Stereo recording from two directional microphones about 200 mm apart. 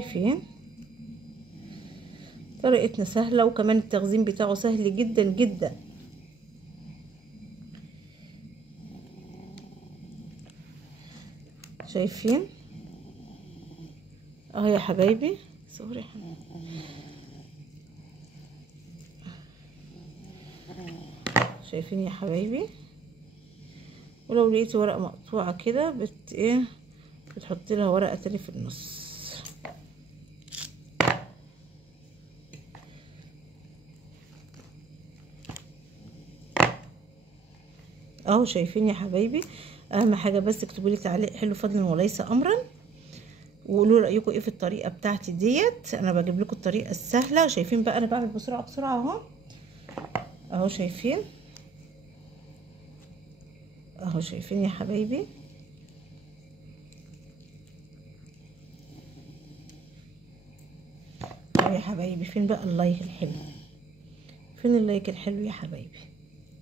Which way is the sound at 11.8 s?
20° right (ahead or behind).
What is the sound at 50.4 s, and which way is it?
Speech, 30° right (ahead or behind).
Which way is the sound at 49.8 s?
5° right (ahead or behind).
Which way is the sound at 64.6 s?
30° right (ahead or behind).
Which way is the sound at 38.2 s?
30° right (ahead or behind).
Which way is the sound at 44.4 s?
35° right (ahead or behind).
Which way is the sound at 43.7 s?
35° right (ahead or behind).